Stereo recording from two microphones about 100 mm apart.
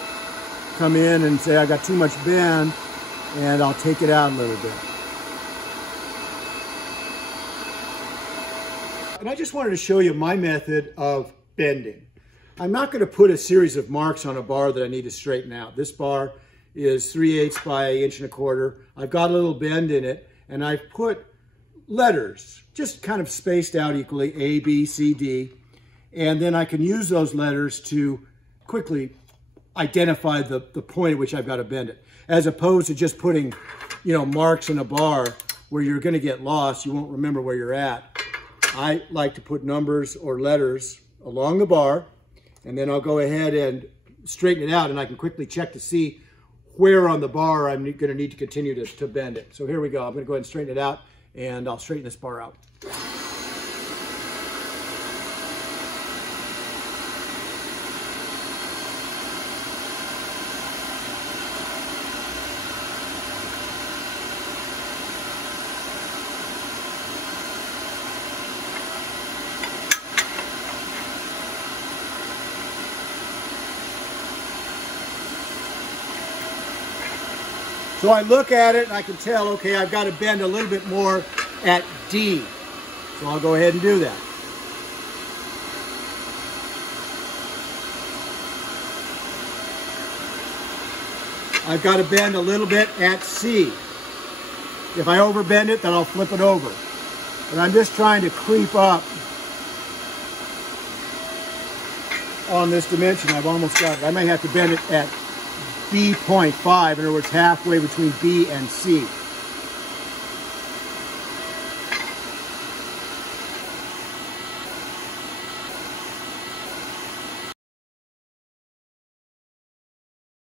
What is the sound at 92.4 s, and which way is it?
Speech, 5° right (ahead or behind).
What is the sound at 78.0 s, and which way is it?
Speech, 30° right (ahead or behind).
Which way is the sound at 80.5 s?
Centre (ahead or behind).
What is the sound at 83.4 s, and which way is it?
Speech, 5° right (ahead or behind).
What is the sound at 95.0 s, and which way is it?
Speech, 15° right (ahead or behind).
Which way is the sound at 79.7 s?
Centre (ahead or behind).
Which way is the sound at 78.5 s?
15° right (ahead or behind).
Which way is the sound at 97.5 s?
25° right (ahead or behind).